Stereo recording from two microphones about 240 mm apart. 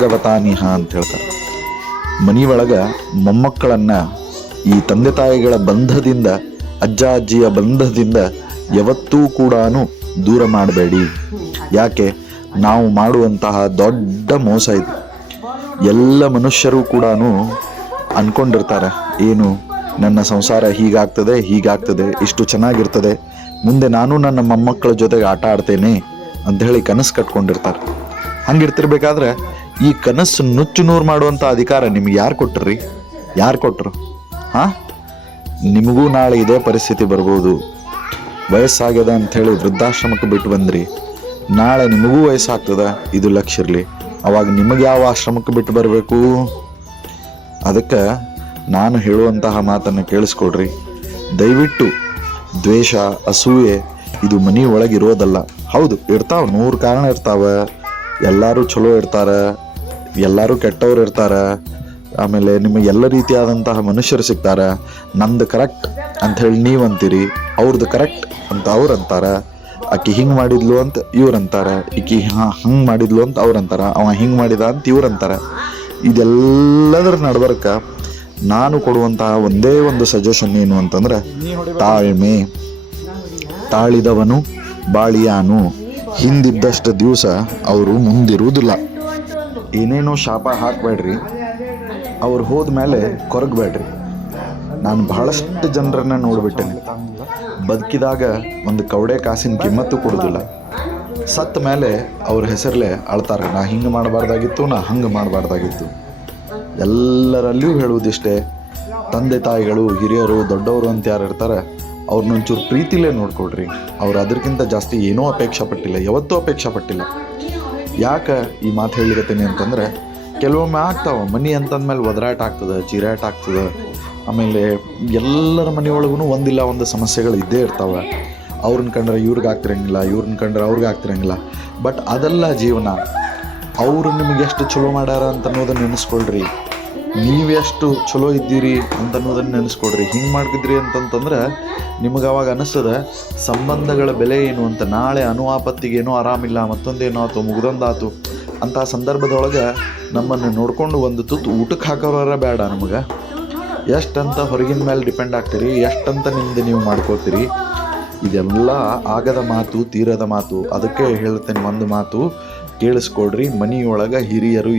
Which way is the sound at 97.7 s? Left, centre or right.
Centre.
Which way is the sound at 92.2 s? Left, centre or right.
Centre.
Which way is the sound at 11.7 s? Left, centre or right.
Centre.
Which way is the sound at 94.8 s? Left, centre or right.
Centre.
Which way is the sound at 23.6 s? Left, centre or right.
Centre.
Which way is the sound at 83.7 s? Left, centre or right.
Centre.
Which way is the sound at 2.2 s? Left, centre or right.
Centre.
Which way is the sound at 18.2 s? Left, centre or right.
Centre.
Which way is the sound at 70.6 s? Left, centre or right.
Centre.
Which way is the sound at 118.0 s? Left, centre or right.
Centre.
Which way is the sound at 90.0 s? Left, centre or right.
Centre.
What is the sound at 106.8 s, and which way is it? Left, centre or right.
Speech, centre.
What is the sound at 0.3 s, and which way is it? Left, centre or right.
Speech, centre.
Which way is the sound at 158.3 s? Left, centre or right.
Centre.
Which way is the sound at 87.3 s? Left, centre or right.
Centre.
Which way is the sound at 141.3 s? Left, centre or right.
Centre.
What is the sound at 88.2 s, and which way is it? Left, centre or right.
Speech, right.